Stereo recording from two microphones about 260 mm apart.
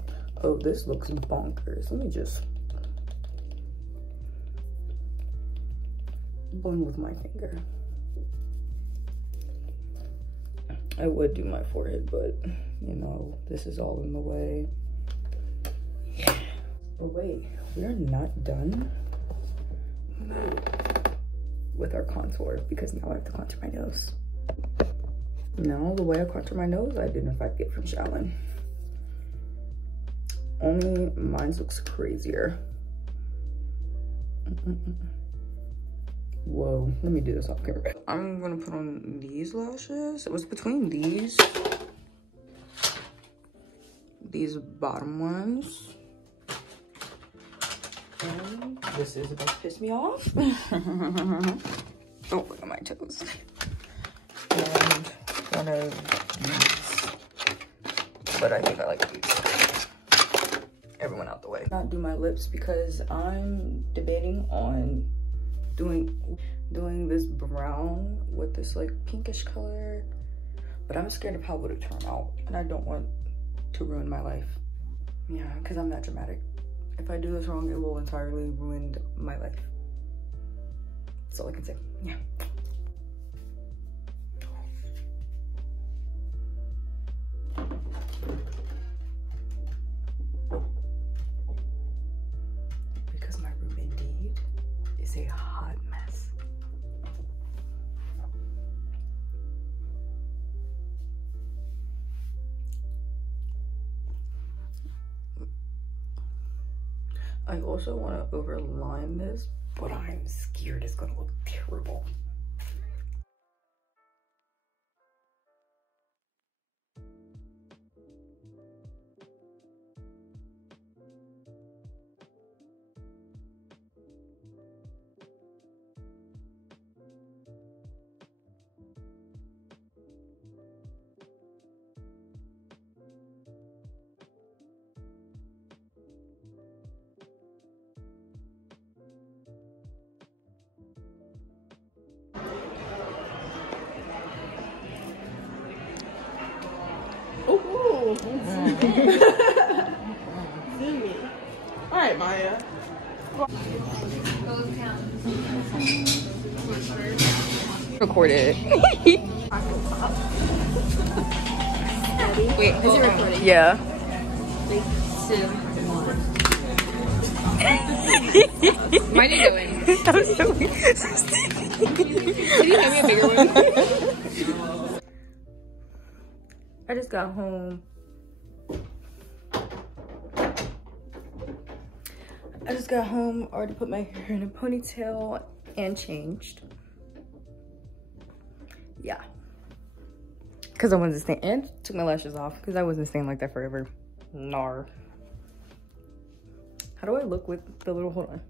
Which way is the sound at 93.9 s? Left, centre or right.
Centre.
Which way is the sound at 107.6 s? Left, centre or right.
Centre.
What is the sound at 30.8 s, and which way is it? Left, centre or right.
Speech, right.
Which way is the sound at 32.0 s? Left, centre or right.
Centre.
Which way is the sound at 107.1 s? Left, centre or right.
Centre.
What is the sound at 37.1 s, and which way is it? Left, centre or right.
Speech, centre.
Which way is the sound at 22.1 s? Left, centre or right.
Centre.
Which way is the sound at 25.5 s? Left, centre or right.
Centre.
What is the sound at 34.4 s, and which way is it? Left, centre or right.
Speech, centre.